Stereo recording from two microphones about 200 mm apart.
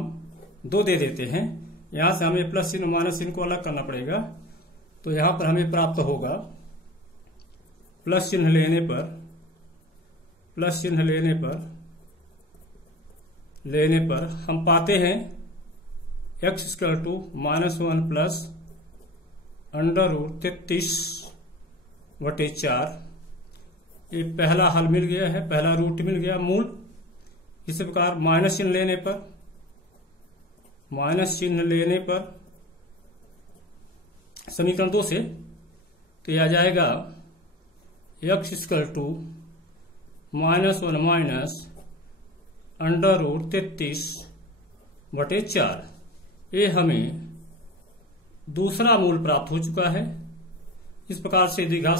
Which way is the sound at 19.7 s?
50° left (ahead or behind).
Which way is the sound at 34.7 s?
50° left (ahead or behind).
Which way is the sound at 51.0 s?
55° left (ahead or behind).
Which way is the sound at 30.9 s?
50° left (ahead or behind).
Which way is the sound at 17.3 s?
55° left (ahead or behind).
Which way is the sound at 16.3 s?
50° left (ahead or behind).